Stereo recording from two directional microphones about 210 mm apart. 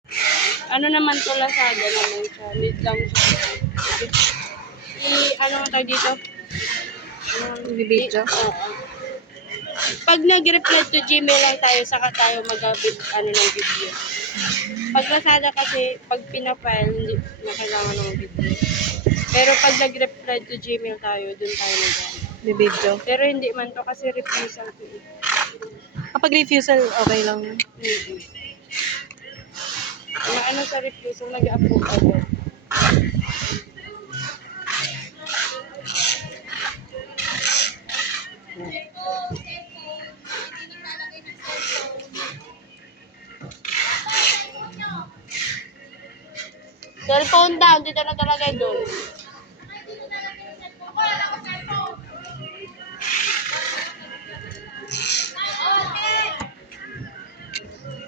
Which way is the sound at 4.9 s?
15° left (ahead or behind).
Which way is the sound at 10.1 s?
35° left (ahead or behind).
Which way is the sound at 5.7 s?
35° left (ahead or behind).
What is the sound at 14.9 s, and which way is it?
Speech, 35° left (ahead or behind).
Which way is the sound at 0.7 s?
25° left (ahead or behind).